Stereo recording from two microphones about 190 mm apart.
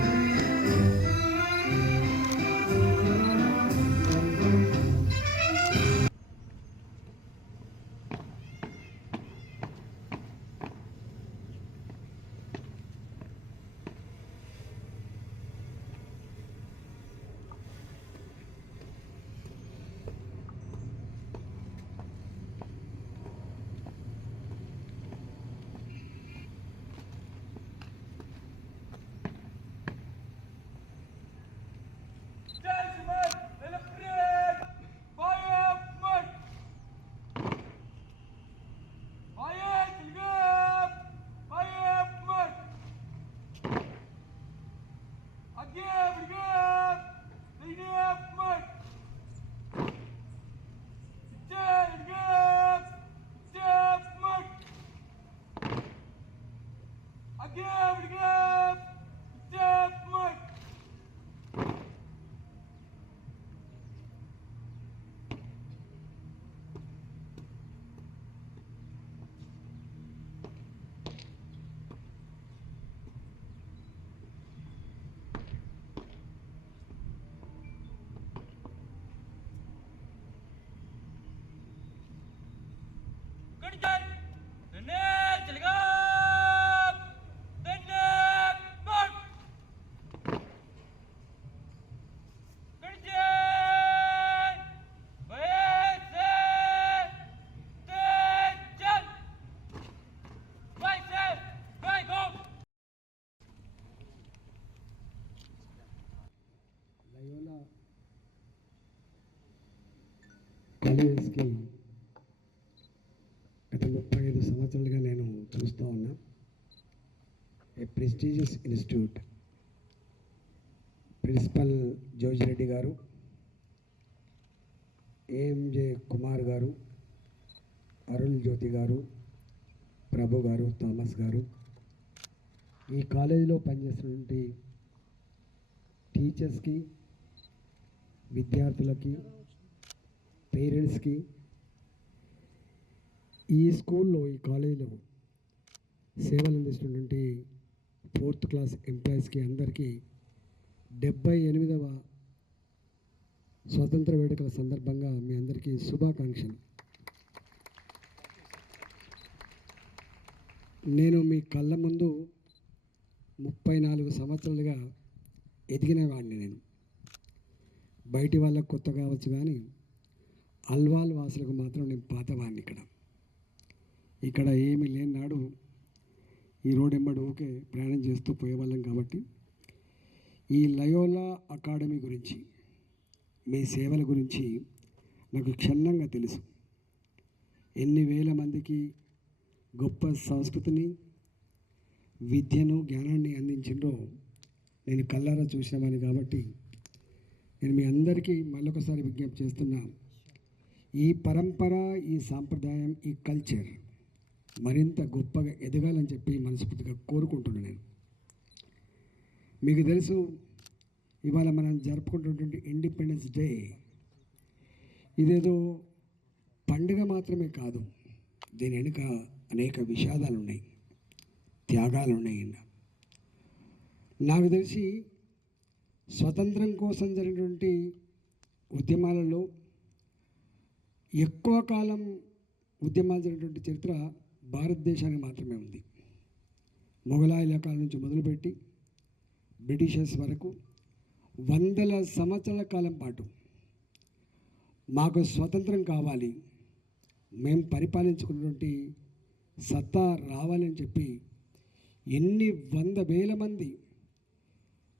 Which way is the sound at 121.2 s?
60° left (ahead or behind).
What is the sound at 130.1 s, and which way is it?
Speech, 60° left (ahead or behind).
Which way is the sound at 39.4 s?
30° right (ahead or behind).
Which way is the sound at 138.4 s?
65° left (ahead or behind).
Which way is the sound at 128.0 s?
60° left (ahead or behind).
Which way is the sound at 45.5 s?
30° right (ahead or behind).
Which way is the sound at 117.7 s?
65° left (ahead or behind).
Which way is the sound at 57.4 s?
35° right (ahead or behind).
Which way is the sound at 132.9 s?
65° left (ahead or behind).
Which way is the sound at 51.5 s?
30° right (ahead or behind).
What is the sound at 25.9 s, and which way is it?
Vehicle, 50° right (ahead or behind).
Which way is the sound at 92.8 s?
Centre (ahead or behind).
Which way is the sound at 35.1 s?
30° right (ahead or behind).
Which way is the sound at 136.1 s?
65° left (ahead or behind).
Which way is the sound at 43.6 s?
5° left (ahead or behind).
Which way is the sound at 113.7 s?
65° left (ahead or behind).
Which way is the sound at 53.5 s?
30° right (ahead or behind).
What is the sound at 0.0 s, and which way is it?
Music, 55° right (ahead or behind).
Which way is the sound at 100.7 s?
5° right (ahead or behind).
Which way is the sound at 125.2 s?
60° left (ahead or behind).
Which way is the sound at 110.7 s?
60° left (ahead or behind).